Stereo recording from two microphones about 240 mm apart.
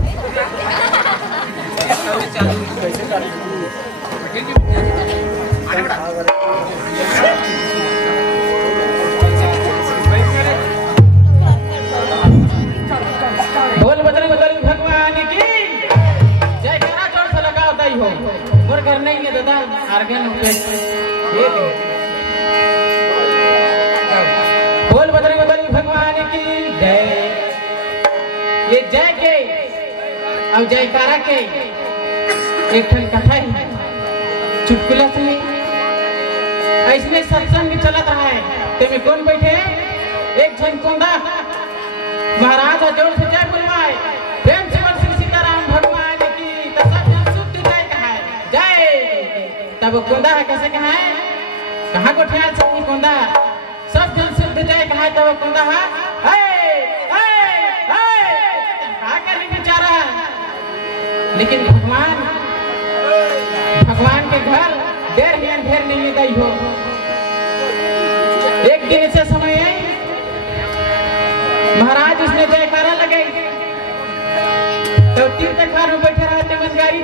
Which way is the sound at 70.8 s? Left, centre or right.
Centre.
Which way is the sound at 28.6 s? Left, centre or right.
Centre.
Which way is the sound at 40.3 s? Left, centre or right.
Centre.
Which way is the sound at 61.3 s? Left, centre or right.
Centre.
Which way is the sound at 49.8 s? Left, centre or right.
Centre.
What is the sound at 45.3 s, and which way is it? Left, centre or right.
Tabla, centre.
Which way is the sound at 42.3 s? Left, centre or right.
Centre.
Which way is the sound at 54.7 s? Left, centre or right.
Centre.